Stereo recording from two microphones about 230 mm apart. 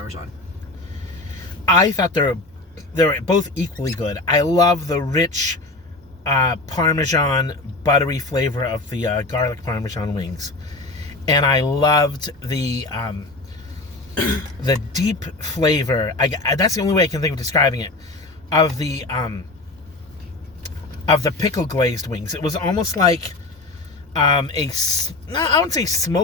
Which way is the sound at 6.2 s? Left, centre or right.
Centre.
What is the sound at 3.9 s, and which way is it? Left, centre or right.
Speech, centre.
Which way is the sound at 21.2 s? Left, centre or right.
Centre.